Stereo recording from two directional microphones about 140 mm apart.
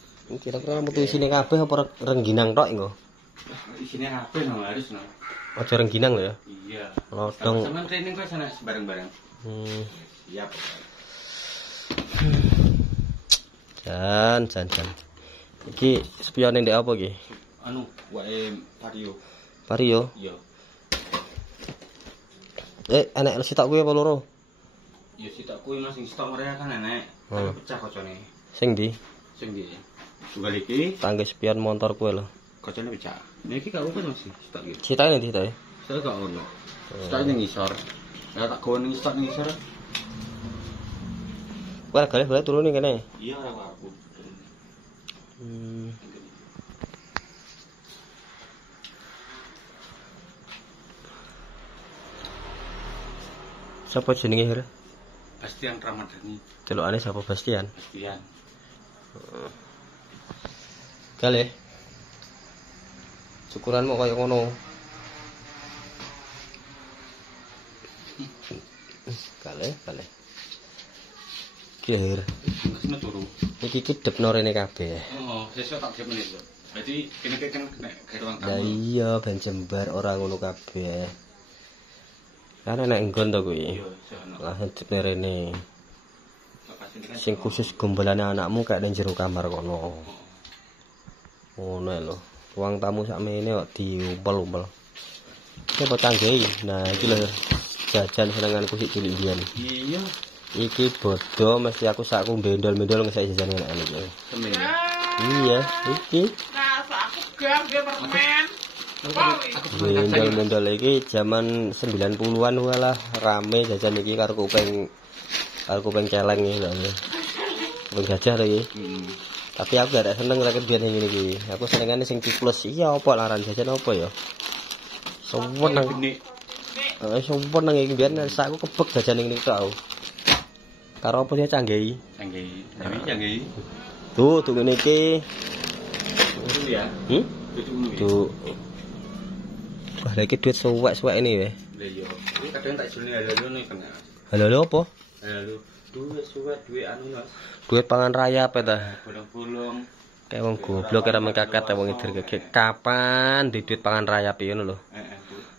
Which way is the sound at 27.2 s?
25° left (ahead or behind).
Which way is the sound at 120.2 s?
20° left (ahead or behind).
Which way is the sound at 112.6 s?
30° left (ahead or behind).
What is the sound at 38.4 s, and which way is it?
Speech, 20° left (ahead or behind).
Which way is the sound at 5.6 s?
25° left (ahead or behind).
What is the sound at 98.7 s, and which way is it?
Speech, 40° left (ahead or behind).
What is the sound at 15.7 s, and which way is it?
Speech, 15° left (ahead or behind).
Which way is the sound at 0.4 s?
30° left (ahead or behind).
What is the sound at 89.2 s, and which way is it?
Speech, 25° left (ahead or behind).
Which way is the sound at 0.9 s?
40° left (ahead or behind).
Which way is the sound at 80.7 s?
40° left (ahead or behind).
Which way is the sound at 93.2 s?
20° left (ahead or behind).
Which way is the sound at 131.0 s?
15° left (ahead or behind).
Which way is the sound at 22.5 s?
20° left (ahead or behind).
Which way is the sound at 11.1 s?
25° left (ahead or behind).